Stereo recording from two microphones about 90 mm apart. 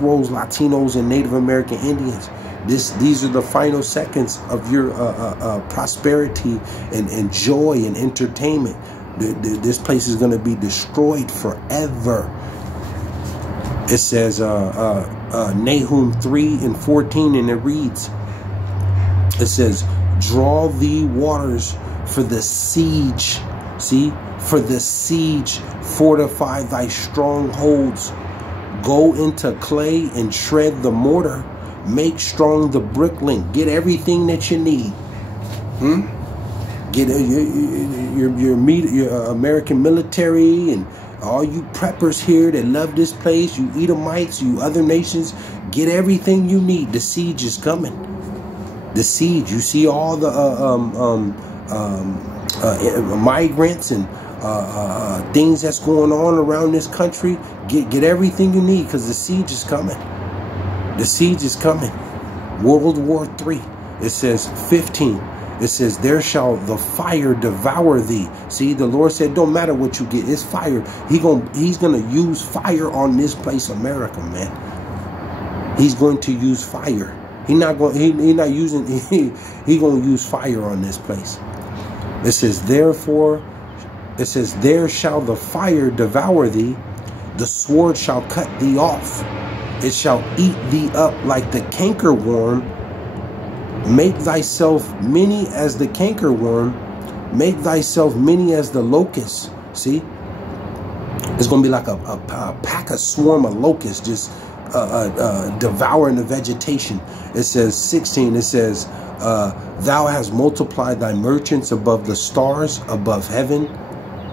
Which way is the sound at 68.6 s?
25° left (ahead or behind).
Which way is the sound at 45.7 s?
25° left (ahead or behind).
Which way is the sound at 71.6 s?
20° left (ahead or behind).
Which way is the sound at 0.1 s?
30° left (ahead or behind).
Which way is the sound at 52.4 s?
30° left (ahead or behind).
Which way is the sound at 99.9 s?
25° left (ahead or behind).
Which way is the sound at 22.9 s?
30° left (ahead or behind).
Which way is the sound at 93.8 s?
35° left (ahead or behind).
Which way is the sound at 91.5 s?
30° left (ahead or behind).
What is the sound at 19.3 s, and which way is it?
Speech, 30° left (ahead or behind).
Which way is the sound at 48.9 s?
30° left (ahead or behind).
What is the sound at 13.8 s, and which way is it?
Speech, 30° left (ahead or behind).